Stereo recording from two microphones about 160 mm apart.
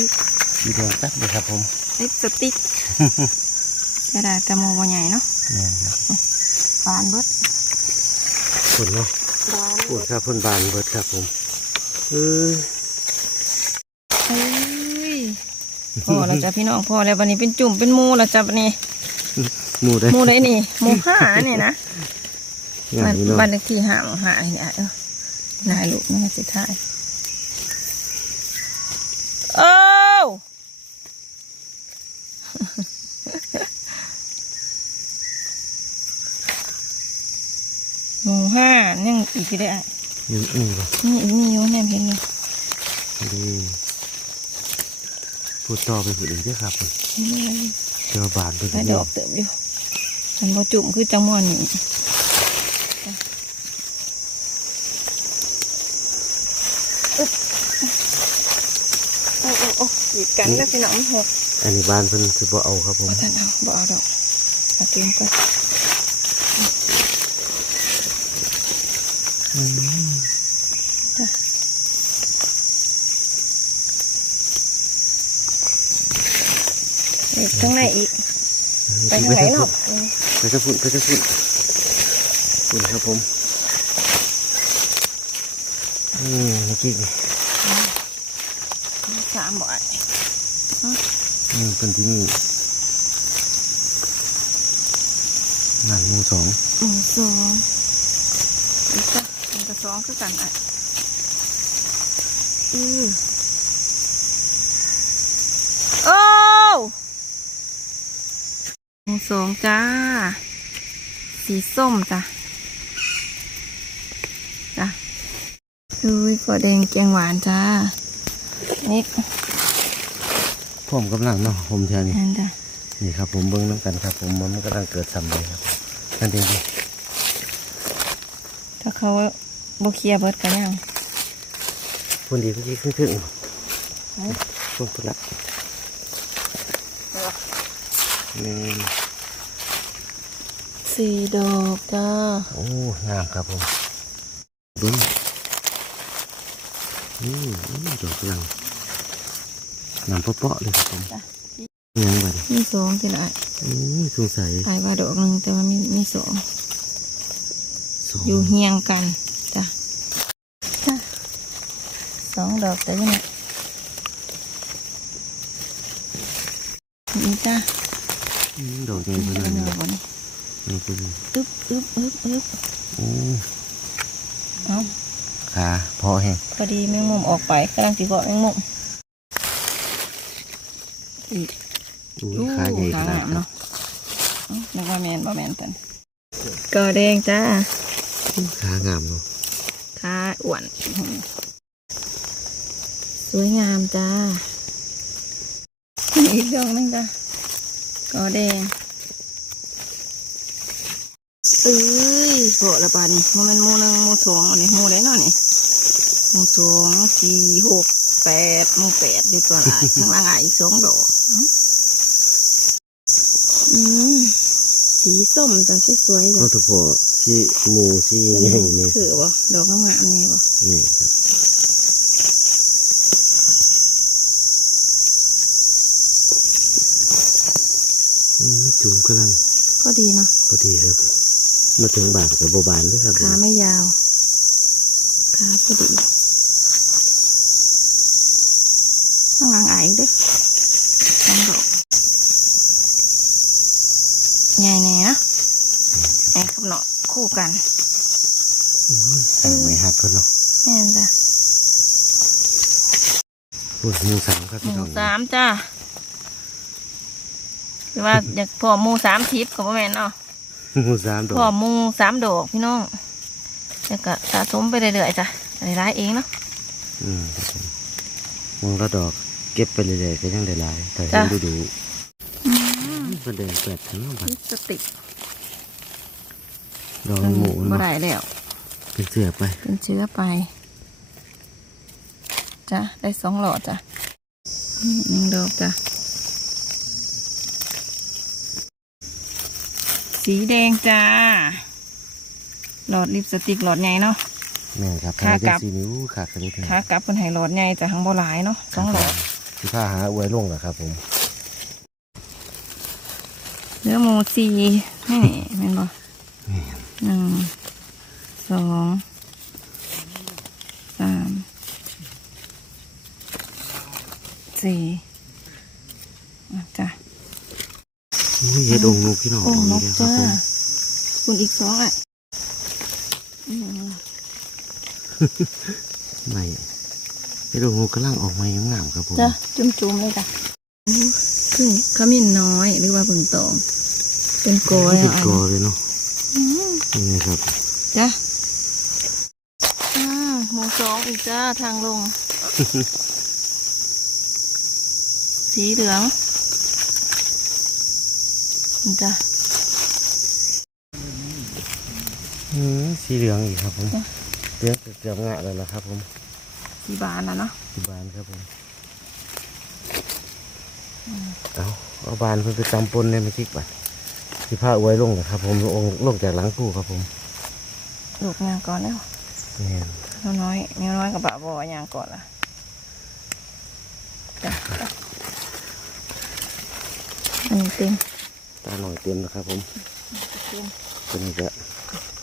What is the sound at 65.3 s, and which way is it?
Walk, 5° left (ahead or behind).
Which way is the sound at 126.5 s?
65° right (ahead or behind).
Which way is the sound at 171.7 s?
40° right (ahead or behind).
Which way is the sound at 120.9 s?
Centre (ahead or behind).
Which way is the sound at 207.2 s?
45° right (ahead or behind).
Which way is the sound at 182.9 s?
30° right (ahead or behind).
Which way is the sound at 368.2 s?
10° left (ahead or behind).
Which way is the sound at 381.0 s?
25° right (ahead or behind).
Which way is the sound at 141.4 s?
25° right (ahead or behind).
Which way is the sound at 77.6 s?
60° right (ahead or behind).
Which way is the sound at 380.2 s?
40° right (ahead or behind).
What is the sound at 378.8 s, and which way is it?
Speech, centre (ahead or behind).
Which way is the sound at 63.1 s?
45° right (ahead or behind).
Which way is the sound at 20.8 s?
25° right (ahead or behind).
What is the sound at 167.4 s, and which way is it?
Speech, 35° right (ahead or behind).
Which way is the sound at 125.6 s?
50° right (ahead or behind).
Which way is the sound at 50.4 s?
40° right (ahead or behind).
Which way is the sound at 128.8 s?
50° right (ahead or behind).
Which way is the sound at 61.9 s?
10° right (ahead or behind).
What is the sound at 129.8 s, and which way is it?
Speech, 50° right (ahead or behind).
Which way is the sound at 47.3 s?
55° right (ahead or behind).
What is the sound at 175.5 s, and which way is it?
Speech, centre (ahead or behind).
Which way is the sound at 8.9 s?
5° left (ahead or behind).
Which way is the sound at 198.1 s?
40° right (ahead or behind).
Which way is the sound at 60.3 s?
50° right (ahead or behind).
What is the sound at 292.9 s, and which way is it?
Cricket, 45° right (ahead or behind).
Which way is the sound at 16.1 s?
35° right (ahead or behind).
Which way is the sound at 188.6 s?
Centre (ahead or behind).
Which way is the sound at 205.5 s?
30° right (ahead or behind).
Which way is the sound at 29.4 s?
35° right (ahead or behind).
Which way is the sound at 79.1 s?
90° right.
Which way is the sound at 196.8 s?
40° right (ahead or behind).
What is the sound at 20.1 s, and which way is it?
Cricket, 35° right (ahead or behind).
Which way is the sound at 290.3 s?
45° right (ahead or behind).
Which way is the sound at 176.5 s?
45° right (ahead or behind).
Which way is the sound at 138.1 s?
Centre (ahead or behind).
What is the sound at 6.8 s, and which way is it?
Speech, 5° left (ahead or behind).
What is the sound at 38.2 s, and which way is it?
Cricket, 40° right (ahead or behind).